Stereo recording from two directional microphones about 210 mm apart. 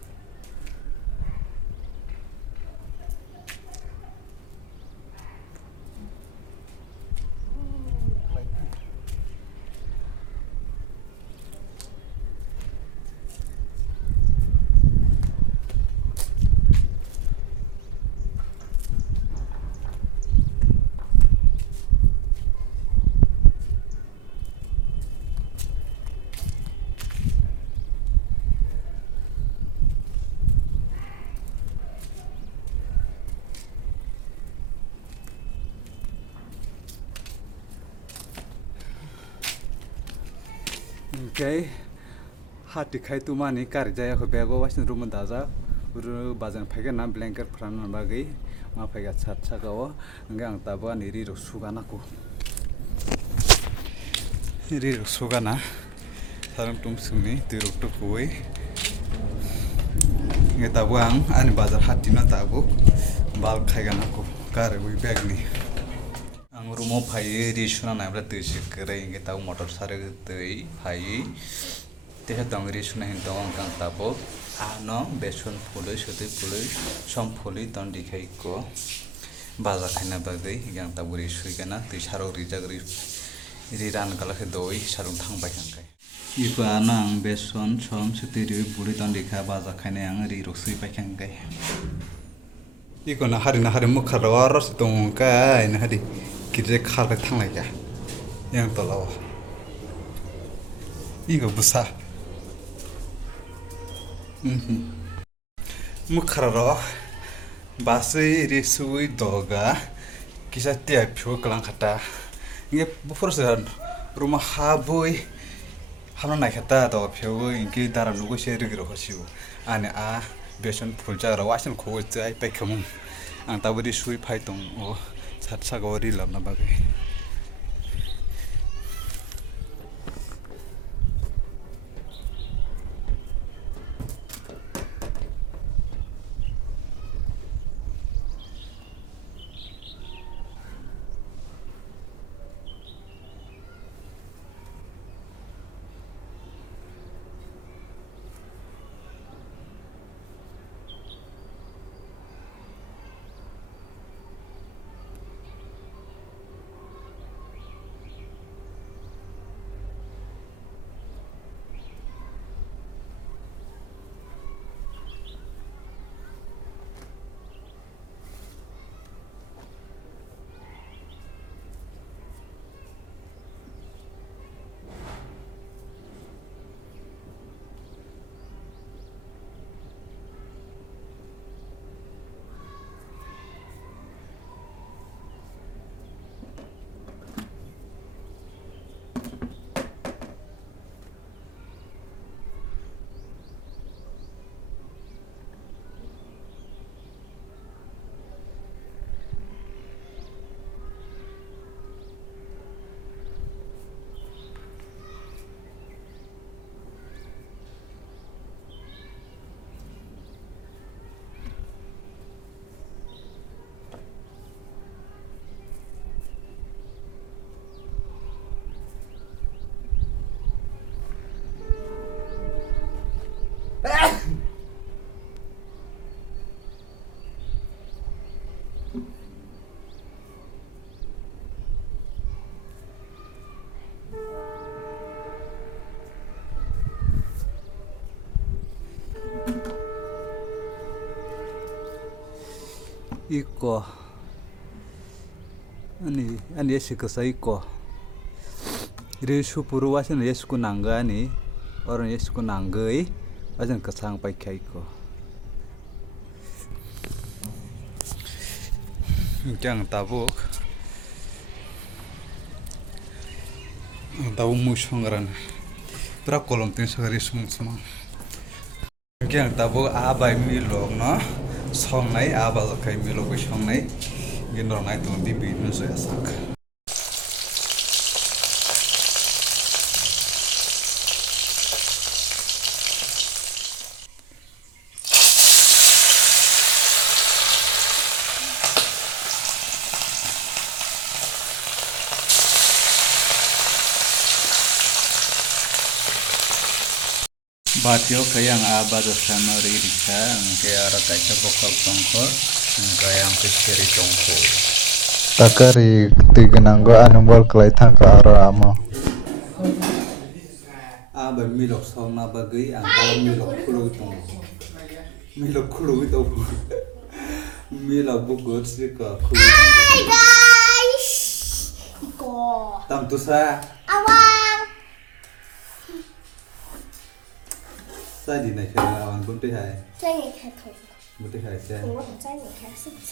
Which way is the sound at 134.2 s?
20° right (ahead or behind).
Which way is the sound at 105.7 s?
Centre (ahead or behind).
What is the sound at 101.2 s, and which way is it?
Speech, centre (ahead or behind).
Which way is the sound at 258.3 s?
15° left (ahead or behind).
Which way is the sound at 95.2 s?
5° right (ahead or behind).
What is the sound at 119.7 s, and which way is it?
Speech, centre (ahead or behind).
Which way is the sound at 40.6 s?
5° right (ahead or behind).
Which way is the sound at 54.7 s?
Centre (ahead or behind).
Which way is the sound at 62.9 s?
Centre (ahead or behind).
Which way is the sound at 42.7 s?
Centre (ahead or behind).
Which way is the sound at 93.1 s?
5° right (ahead or behind).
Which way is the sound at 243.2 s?
Centre (ahead or behind).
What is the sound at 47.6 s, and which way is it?
Speech, 5° right (ahead or behind).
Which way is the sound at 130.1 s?
15° left (ahead or behind).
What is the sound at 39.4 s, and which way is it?
Whip, 5° left (ahead or behind).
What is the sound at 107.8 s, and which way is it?
Speech, centre (ahead or behind).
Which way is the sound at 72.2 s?
5° left (ahead or behind).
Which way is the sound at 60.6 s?
Centre (ahead or behind).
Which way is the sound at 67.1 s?
5° left (ahead or behind).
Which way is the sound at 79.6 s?
Centre (ahead or behind).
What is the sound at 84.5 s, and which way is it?
Speech, centre (ahead or behind).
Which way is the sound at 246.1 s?
Centre (ahead or behind).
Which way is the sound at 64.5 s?
Centre (ahead or behind).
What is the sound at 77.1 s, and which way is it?
Speech, centre (ahead or behind).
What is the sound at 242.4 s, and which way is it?
Music, centre (ahead or behind).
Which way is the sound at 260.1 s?
Centre (ahead or behind).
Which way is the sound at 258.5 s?
Centre (ahead or behind).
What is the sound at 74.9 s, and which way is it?
Speech, 5° left (ahead or behind).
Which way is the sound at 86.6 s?
Centre (ahead or behind).